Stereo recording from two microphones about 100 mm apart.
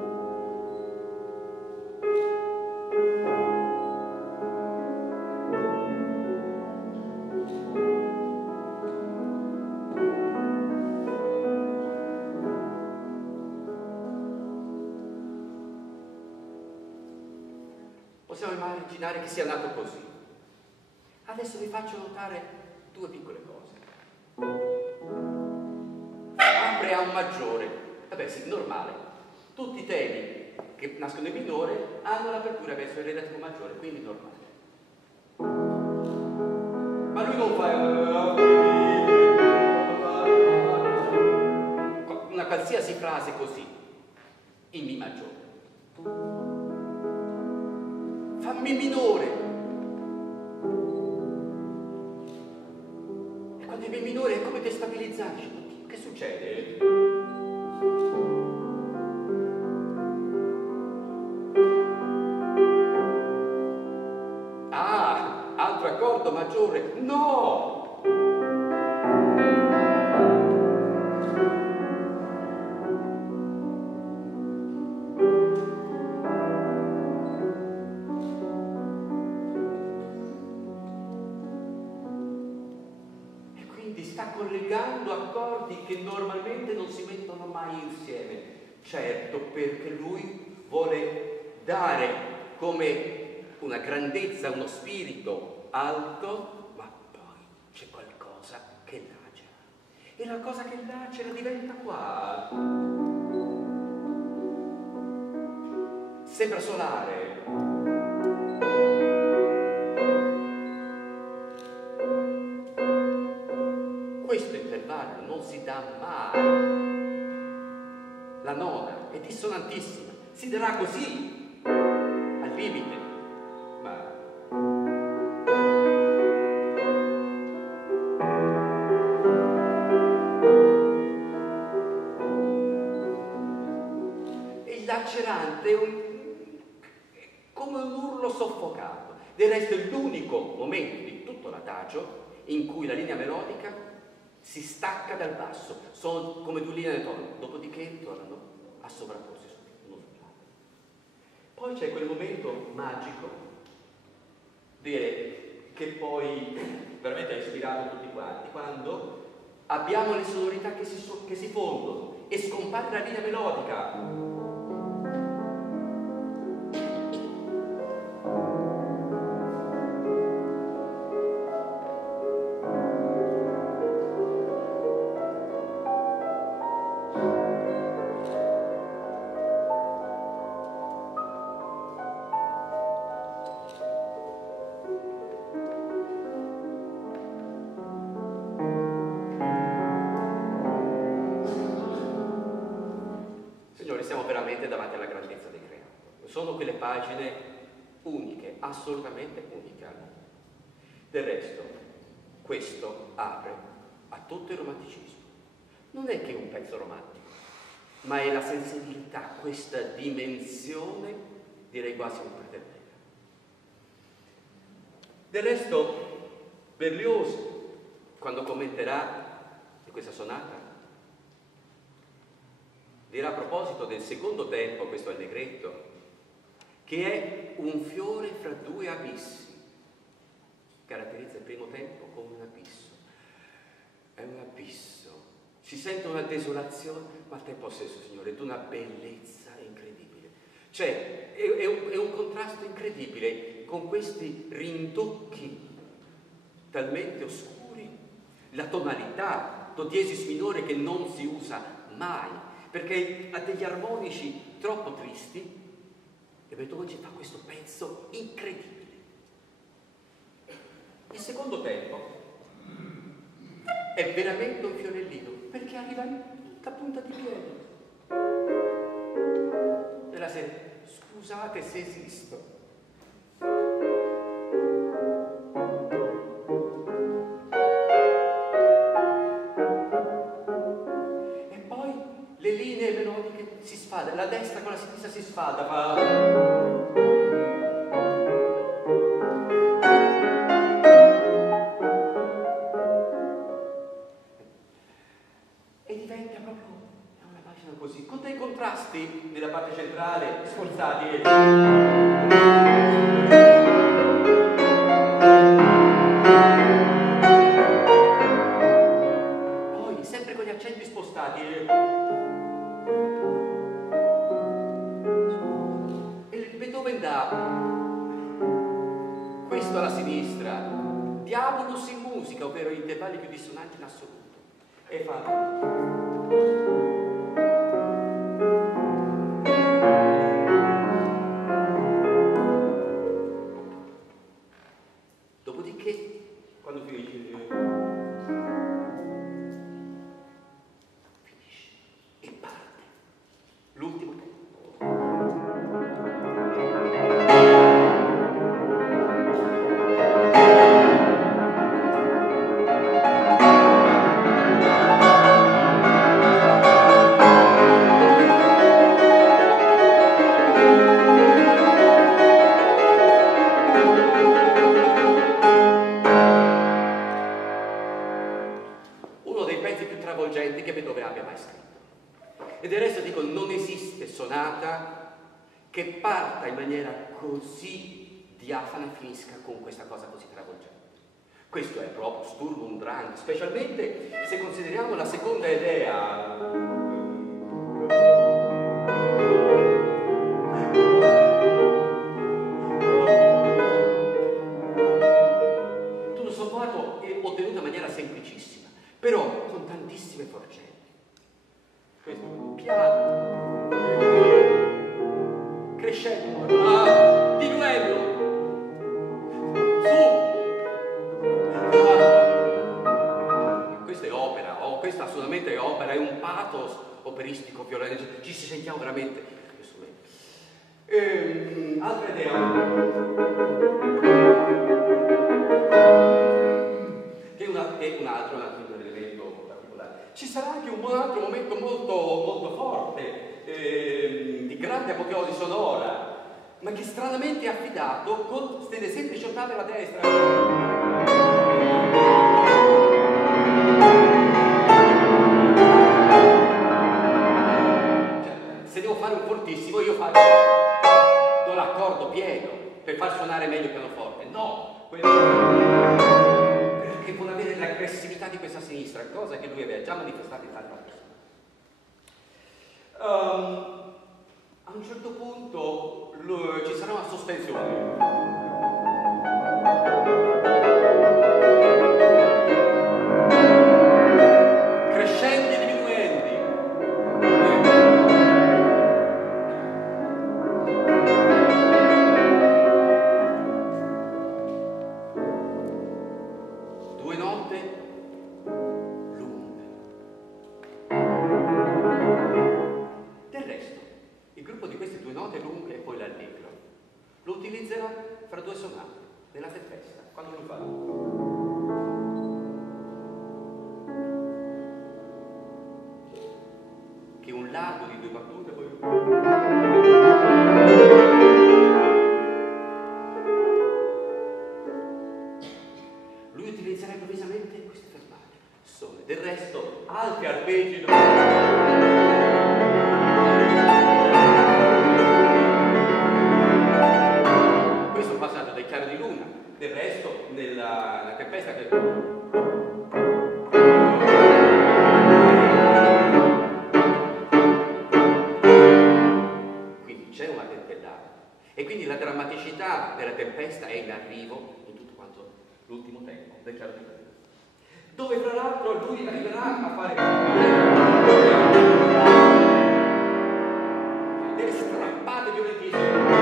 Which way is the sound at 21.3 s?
Centre (ahead or behind).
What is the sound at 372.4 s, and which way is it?
A man's voice, centre (ahead or behind).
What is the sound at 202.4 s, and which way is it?
A man's voice, 5° right (ahead or behind).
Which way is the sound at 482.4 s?
15° left (ahead or behind).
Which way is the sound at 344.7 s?
10° left (ahead or behind).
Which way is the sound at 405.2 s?
15° left (ahead or behind).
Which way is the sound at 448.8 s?
Centre (ahead or behind).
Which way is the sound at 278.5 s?
10° left (ahead or behind).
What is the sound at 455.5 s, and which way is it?
Music, 5° left (ahead or behind).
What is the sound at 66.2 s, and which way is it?
A man's voice, 5° right (ahead or behind).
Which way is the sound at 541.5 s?
Centre (ahead or behind).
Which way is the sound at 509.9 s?
10° left (ahead or behind).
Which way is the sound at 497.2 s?
Centre (ahead or behind).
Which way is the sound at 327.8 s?
5° left (ahead or behind).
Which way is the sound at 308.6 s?
20° left (ahead or behind).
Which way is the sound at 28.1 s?
Centre (ahead or behind).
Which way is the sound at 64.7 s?
Centre (ahead or behind).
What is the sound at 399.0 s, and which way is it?
A man's voice, 5° right (ahead or behind).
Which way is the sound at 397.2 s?
5° right (ahead or behind).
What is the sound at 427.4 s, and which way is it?
Music, centre (ahead or behind).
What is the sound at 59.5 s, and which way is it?
Music, 5° left (ahead or behind).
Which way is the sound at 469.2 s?
10° left (ahead or behind).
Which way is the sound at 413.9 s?
5° right (ahead or behind).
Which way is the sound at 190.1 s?
5° left (ahead or behind).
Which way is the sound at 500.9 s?
10° left (ahead or behind).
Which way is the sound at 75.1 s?
5° left (ahead or behind).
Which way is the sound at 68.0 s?
5° left (ahead or behind).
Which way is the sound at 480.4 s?
10° left (ahead or behind).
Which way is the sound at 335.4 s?
Centre (ahead or behind).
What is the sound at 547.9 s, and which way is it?
Speech, centre (ahead or behind).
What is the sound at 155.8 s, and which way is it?
A man's voice, centre (ahead or behind).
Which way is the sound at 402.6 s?
Centre (ahead or behind).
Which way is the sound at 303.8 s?
25° left (ahead or behind).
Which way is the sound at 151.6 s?
Centre (ahead or behind).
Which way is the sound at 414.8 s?
5° right (ahead or behind).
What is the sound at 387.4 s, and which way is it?
Music, 15° left (ahead or behind).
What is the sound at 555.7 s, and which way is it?
Speech, 5° left (ahead or behind).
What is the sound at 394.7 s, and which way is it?
Music, 10° left (ahead or behind).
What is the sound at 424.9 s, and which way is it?
Music, 10° left (ahead or behind).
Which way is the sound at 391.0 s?
25° left (ahead or behind).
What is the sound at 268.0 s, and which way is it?
Music, 10° left (ahead or behind).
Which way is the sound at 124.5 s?
10° left (ahead or behind).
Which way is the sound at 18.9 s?
Centre (ahead or behind).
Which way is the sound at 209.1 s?
5° right (ahead or behind).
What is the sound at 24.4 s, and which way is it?
Music, 15° left (ahead or behind).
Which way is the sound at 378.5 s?
Centre (ahead or behind).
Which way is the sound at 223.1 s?
Centre (ahead or behind).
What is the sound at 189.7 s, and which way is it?
Music, 10° right (ahead or behind).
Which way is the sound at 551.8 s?
Centre (ahead or behind).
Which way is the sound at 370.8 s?
5° right (ahead or behind).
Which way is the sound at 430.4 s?
Centre (ahead or behind).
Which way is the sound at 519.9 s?
Centre (ahead or behind).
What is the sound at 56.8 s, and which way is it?
Music, 10° left (ahead or behind).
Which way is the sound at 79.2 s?
15° left (ahead or behind).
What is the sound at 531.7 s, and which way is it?
Music, 5° left (ahead or behind).